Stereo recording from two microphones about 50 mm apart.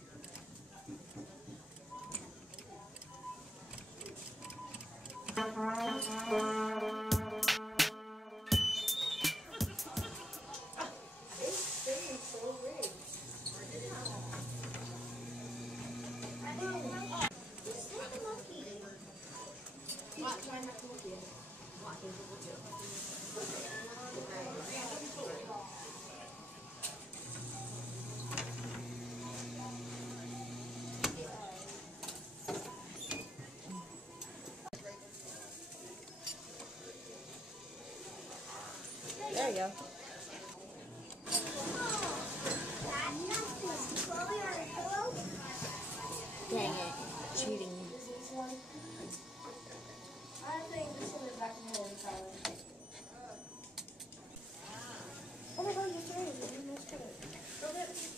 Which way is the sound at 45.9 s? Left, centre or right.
Left.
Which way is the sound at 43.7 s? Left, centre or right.
Right.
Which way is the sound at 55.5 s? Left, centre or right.
Left.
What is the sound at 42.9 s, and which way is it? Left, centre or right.
Children playing, right.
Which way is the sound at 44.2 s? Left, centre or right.
Centre.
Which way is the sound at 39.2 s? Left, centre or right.
Centre.